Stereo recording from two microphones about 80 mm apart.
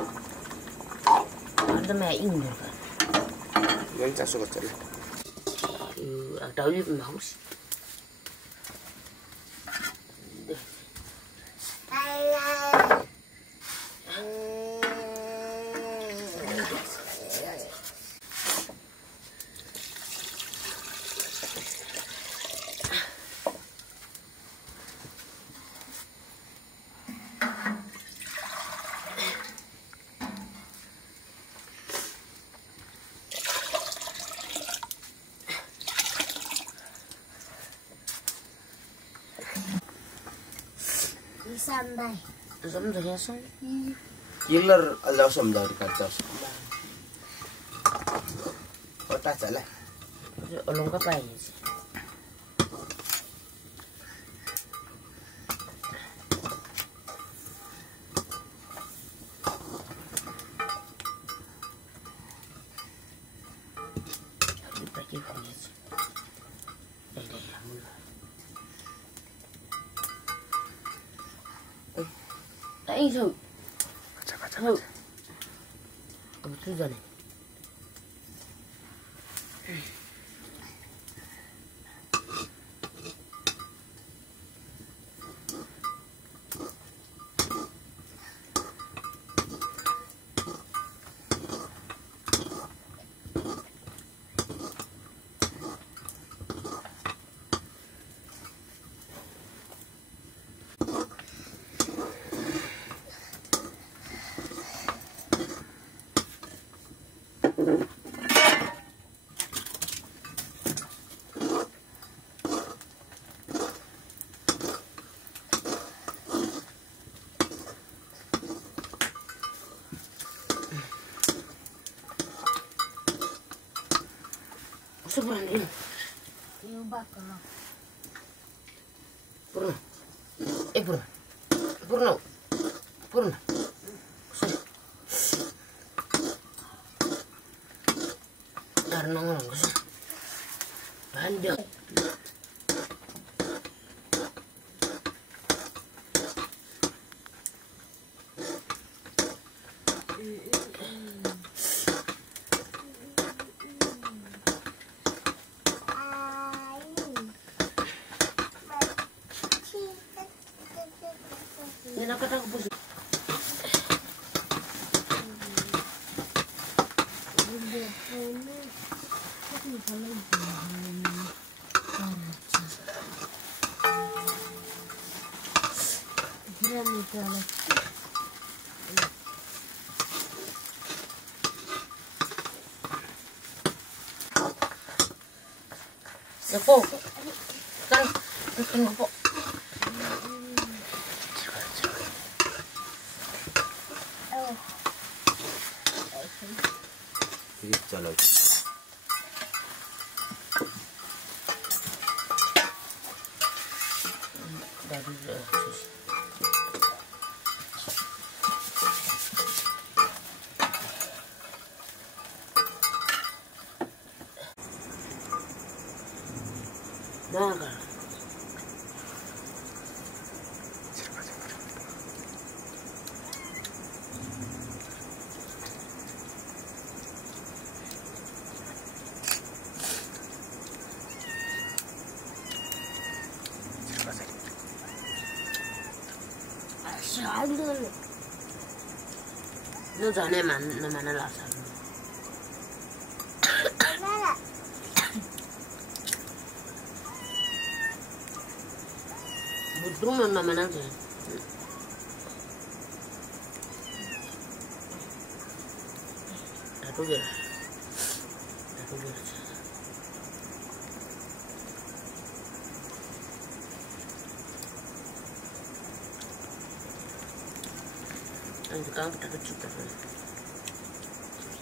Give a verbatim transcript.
Mai in được. Nên chả sốt chả. Ừ, ở đâu đi mà không. Sampai. Sampai ya sih. Killer Allah sampai di kertas. Kota salah. Olong apa ini sih? Pakai ini sih. Ini Anh thử. Thử. Ở thứ giờ này. Sebenarnya ini. Ini bakal. Purna. Eh purna. Purna. Purna. Karena orang kesana. Bandang. Yan ang katang puso. Yapo, kan, kan po. Chalo. Dari sus. Naga. Nó giờ này mà mà nó là sao? Đúng là mà nó gì? Đã tốt rồi. Đã tốt rồi. Anh cứ căng cái chút thôi.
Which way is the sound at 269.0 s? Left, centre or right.
Centre.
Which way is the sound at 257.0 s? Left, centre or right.
Centre.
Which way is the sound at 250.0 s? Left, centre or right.
Centre.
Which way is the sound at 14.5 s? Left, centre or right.
Centre.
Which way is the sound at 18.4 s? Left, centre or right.
Centre.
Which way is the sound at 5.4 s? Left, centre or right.
Centre.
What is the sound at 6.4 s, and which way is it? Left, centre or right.
Speech, centre.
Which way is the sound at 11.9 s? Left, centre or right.
Centre.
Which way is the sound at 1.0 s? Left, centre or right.
Centre.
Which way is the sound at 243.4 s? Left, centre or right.
Centre.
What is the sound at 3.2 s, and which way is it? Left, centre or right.
Mechanisms, left.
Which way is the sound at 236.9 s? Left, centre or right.
Centre.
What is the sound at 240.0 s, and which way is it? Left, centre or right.
Speech, centre.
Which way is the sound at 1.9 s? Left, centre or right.
Left.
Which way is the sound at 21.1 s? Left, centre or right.
Centre.